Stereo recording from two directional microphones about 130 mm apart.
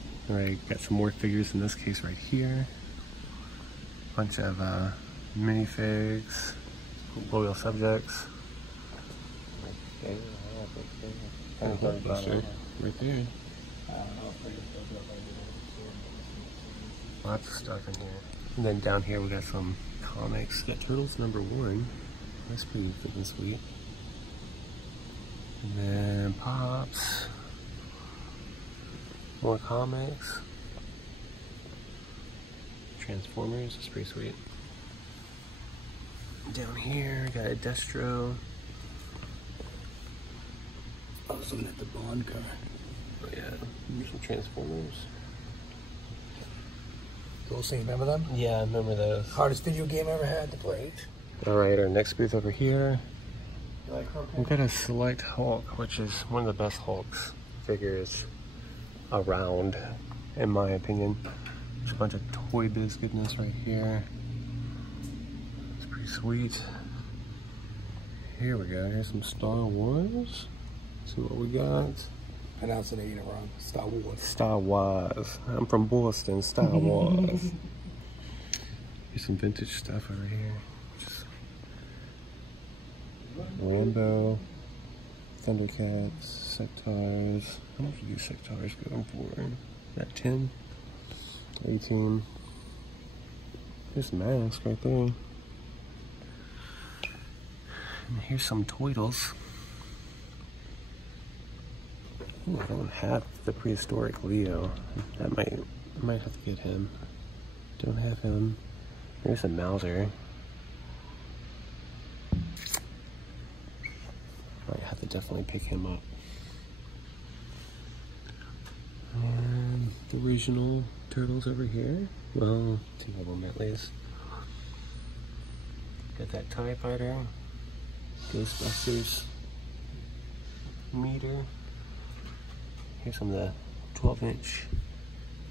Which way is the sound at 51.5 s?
25° right (ahead or behind).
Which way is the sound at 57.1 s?
20° right (ahead or behind).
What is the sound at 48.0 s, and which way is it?
Speech, centre (ahead or behind).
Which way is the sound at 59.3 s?
20° right (ahead or behind).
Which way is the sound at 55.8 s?
10° right (ahead or behind).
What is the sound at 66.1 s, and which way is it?
Speech, 30° right (ahead or behind).